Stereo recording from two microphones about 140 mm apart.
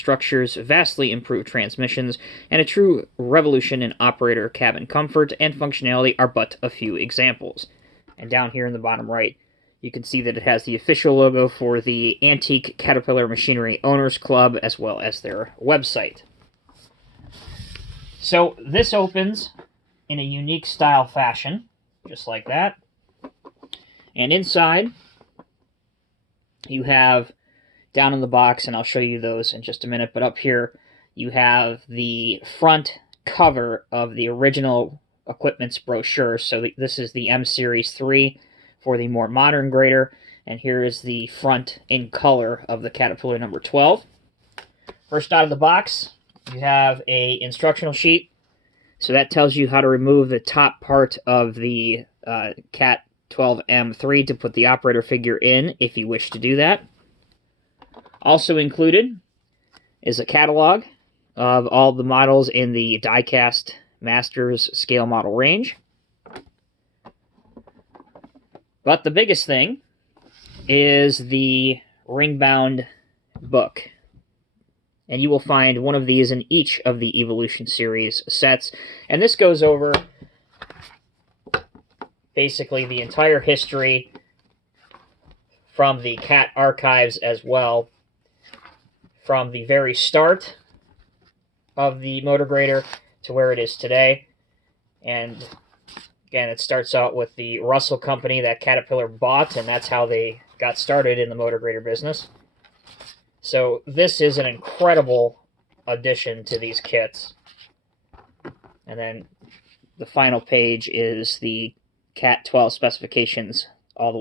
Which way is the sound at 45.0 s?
30° left (ahead or behind).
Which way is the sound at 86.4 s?
30° left (ahead or behind).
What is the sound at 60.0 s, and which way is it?
Speech, 25° left (ahead or behind).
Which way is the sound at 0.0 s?
20° left (ahead or behind).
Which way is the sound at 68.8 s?
25° left (ahead or behind).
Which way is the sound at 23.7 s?
40° left (ahead or behind).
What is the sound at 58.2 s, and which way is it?
Speech, 30° left (ahead or behind).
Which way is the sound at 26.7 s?
30° left (ahead or behind).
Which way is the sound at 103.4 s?
35° left (ahead or behind).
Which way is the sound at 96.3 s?
35° left (ahead or behind).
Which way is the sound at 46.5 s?
30° left (ahead or behind).